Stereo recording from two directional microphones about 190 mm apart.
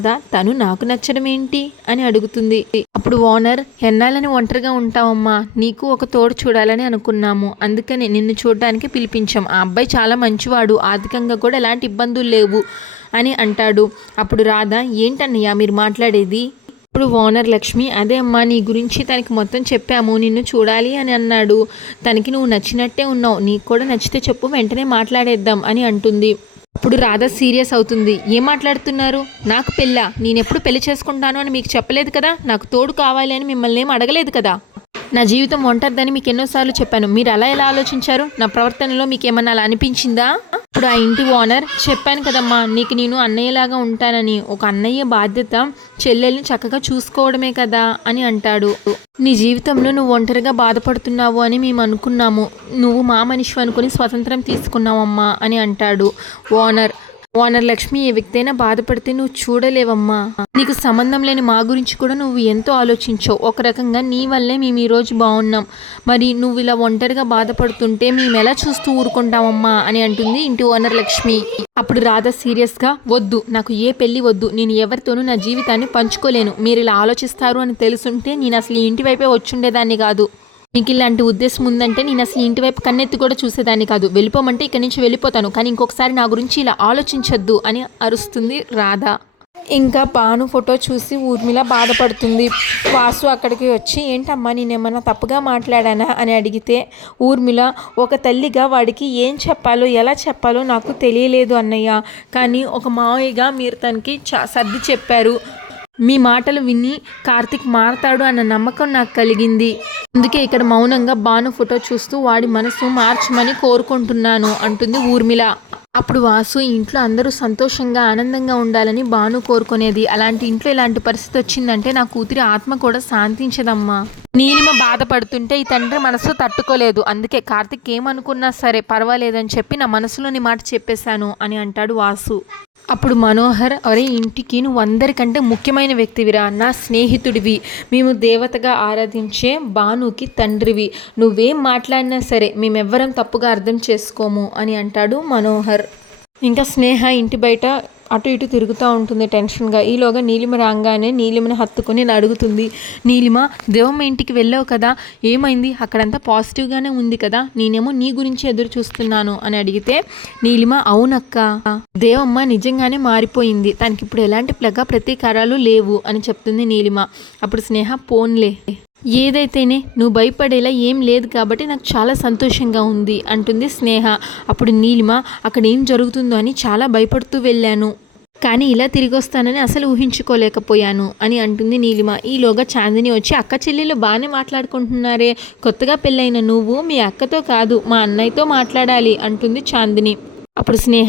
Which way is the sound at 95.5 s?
35° left (ahead or behind).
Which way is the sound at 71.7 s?
40° left (ahead or behind).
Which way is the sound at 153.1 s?
45° left (ahead or behind).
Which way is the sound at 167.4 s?
35° left (ahead or behind).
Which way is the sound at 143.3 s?
35° left (ahead or behind).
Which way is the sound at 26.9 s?
40° left (ahead or behind).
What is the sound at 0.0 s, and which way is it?
Speech, 40° left (ahead or behind).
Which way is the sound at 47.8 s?
35° left (ahead or behind).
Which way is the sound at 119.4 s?
30° left (ahead or behind).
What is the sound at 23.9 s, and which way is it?
Speech, 35° left (ahead or behind).